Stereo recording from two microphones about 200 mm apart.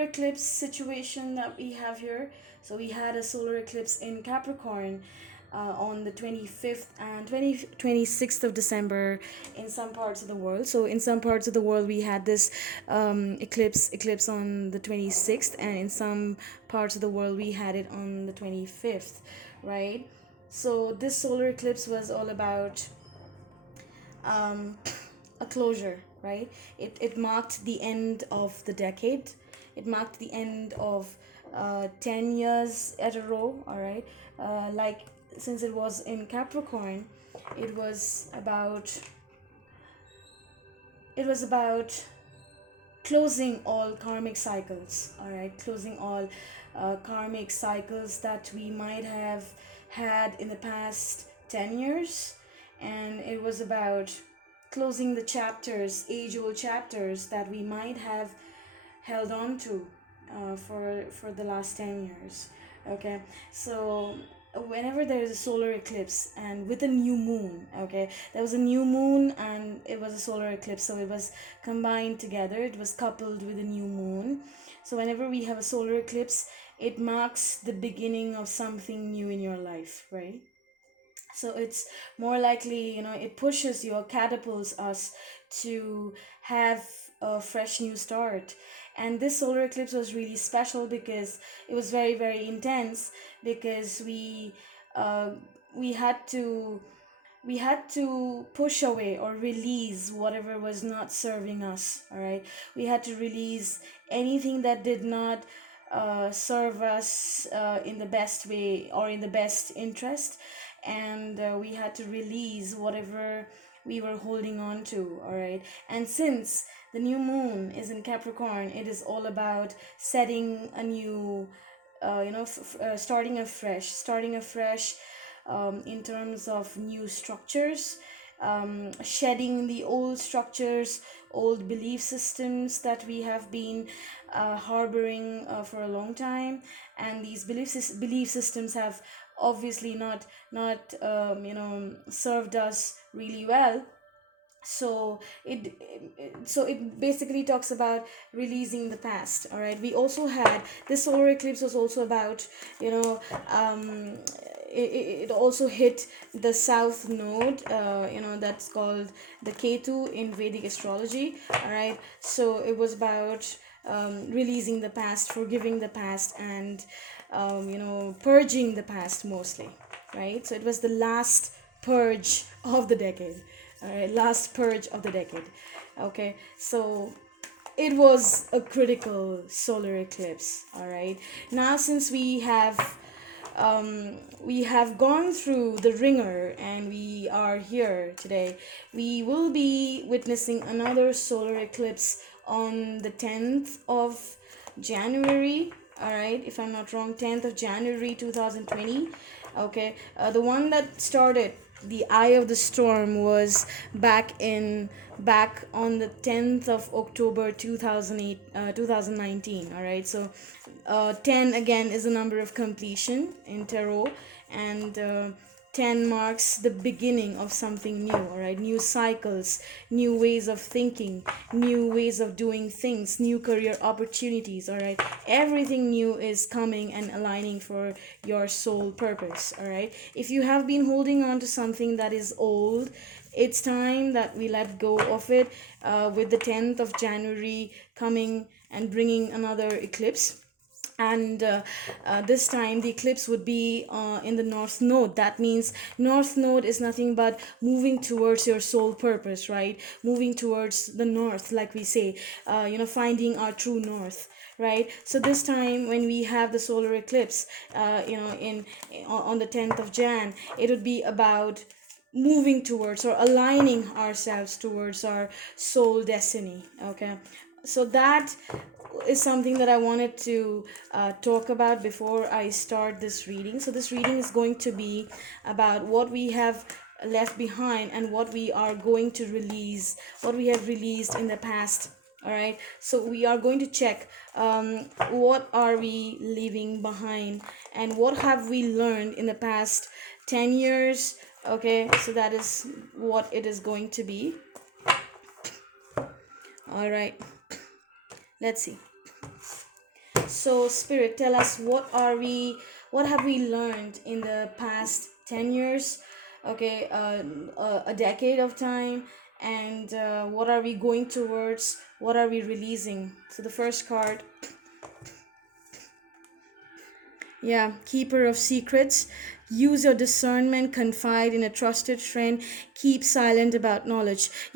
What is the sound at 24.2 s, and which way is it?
A woman's voice, 50° right (ahead or behind).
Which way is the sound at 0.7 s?
40° right (ahead or behind).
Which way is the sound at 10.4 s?
50° right (ahead or behind).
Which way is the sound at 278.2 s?
50° right (ahead or behind).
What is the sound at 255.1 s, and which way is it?
Speech, 50° right (ahead or behind).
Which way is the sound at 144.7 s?
40° right (ahead or behind).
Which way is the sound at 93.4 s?
40° right (ahead or behind).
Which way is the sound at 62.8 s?
40° right (ahead or behind).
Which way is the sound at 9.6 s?
25° right (ahead or behind).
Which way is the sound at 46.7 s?
40° right (ahead or behind).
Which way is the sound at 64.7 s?
40° right (ahead or behind).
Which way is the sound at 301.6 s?
50° right (ahead or behind).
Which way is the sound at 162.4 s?
50° right (ahead or behind).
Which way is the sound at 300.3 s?
55° right (ahead or behind).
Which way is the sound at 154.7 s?
50° right (ahead or behind).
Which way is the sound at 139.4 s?
40° right (ahead or behind).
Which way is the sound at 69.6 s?
40° right (ahead or behind).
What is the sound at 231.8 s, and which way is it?
Speech, 50° right (ahead or behind).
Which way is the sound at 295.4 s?
50° right (ahead or behind).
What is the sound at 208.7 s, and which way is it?
Speech, 55° right (ahead or behind).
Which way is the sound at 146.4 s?
40° right (ahead or behind).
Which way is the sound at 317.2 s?
40° right (ahead or behind).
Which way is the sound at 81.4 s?
35° right (ahead or behind).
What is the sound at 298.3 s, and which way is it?
Speech, 55° right (ahead or behind).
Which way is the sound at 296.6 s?
55° right (ahead or behind).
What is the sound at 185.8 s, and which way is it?
Speech, 50° right (ahead or behind).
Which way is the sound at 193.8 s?
50° right (ahead or behind).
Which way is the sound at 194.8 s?
50° right (ahead or behind).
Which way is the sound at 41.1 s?
40° right (ahead or behind).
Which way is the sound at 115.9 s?
40° right (ahead or behind).